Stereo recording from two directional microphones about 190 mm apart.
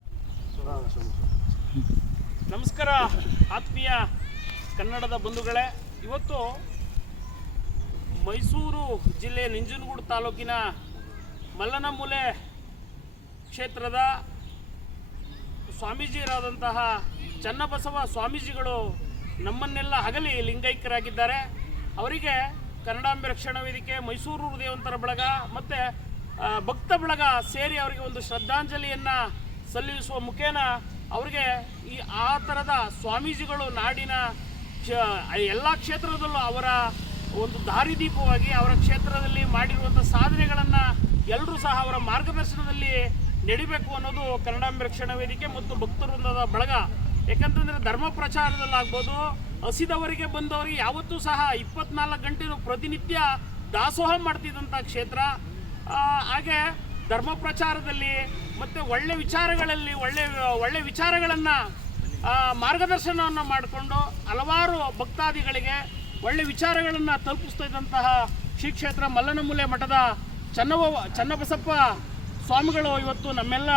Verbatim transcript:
ನಮಸ್ಕಾರ ಆತ್ಮೀಯ ಕನ್ನಡದ ಬಂಧುಗಳೇ, ಇವತ್ತು ಮೈಸೂರು ಜಿಲ್ಲೆ ನಂಜನಗೂಡು ತಾಲೂಕಿನ ಮಲ್ಲನಮೂಲೆ ಕ್ಷೇತ್ರದ ಸ್ವಾಮೀಜಿಯರಾದಂತಹ ಚನ್ನಬಸವ ಸ್ವಾಮೀಜಿಗಳು ನಮ್ಮನ್ನೆಲ್ಲ ಅಗಲಿ ಲಿಂಗೈಕ್ಯರಾಗಿದ್ದಾರೆ. ಅವರಿಗೆ ಕನ್ನಡಾಂಬೆ ರಕ್ಷಣಾ ವೇದಿಕೆ, ಮೈಸೂರು ಹೃದಯವಂತರ ಬಳಗ ಮತ್ತು ಭಕ್ತ ಬಳಗ ಸೇರಿ ಅವರಿಗೆ ಒಂದು ಶ್ರದ್ಧಾಂಜಲಿಯನ್ನು ಸಲ್ಲಿಸುವ ಮುಖೇನ ಅವರಿಗೆ ಈ ಆ ಥರದ ಸ್ವಾಮೀಜಿಗಳು ನಾಡಿನ ಎಲ್ಲ ಕ್ಷೇತ್ರದಲ್ಲೂ ಅವರ ಒಂದು ದಾರಿದೀಪವಾಗಿ ಅವರ ಕ್ಷೇತ್ರದಲ್ಲಿ ಮಾಡಿರುವಂಥ ಸಾಧನೆಗಳನ್ನು ಎಲ್ಲರೂ ಸಹ ಅವರ ಮಾರ್ಗದರ್ಶನದಲ್ಲಿ ನಡಿಬೇಕು ಅನ್ನೋದು ಕನ್ನಡಾಂಬೆ ರಕ್ಷಣಾ ವೇದಿಕೆ ಮತ್ತು ಭಕ್ತವೃಂದದ ಬಳಗ. ಯಾಕಂತಂದರೆ ಧರ್ಮ ಪ್ರಚಾರದಲ್ಲಾಗ್ಬೋದು, ಹಸಿದವರಿಗೆ ಬಂದವರಿಗೆ ಯಾವತ್ತೂ ಸಹ ಇಪ್ಪತ್ನಾಲ್ಕು ಗಂಟೆನೂ ಪ್ರತಿನಿತ್ಯ ದಾಸೋಹ ಮಾಡ್ತಿದ್ದಂಥ ಕ್ಷೇತ್ರ. ಹಾಗೆ ಧರ್ಮ ಪ್ರಚಾರದಲ್ಲಿ ಮತ್ತು ಒಳ್ಳೆ ವಿಚಾರಗಳಲ್ಲಿ ಒಳ್ಳೆ ಒಳ್ಳೆ ವಿಚಾರಗಳನ್ನು ಮಾರ್ಗದರ್ಶನವನ್ನು ಮಾಡಿಕೊಂಡು ಹಲವಾರು ಭಕ್ತಾದಿಗಳಿಗೆ ಒಳ್ಳೆ ವಿಚಾರಗಳನ್ನು ತಲುಪಿಸ್ತಾ ಇದ್ದಂತಹ ಶ್ರೀ ಕ್ಷೇತ್ರ ಮಲ್ಲನಮೂಲೆ ಮಠದ ಚನ್ನವ ಚನ್ನಬಸಪ್ಪ ಸ್ವಾಮಿಗಳು ಇವತ್ತು ನಮ್ಮೆಲ್ಲ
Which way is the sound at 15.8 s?
5° left (ahead or behind).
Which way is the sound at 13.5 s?
5° left (ahead or behind).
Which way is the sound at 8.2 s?
5° left (ahead or behind).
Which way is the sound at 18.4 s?
5° left (ahead or behind).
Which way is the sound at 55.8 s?
5° left (ahead or behind).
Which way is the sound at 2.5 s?
Centre (ahead or behind).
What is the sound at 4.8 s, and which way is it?
Speech, centre (ahead or behind).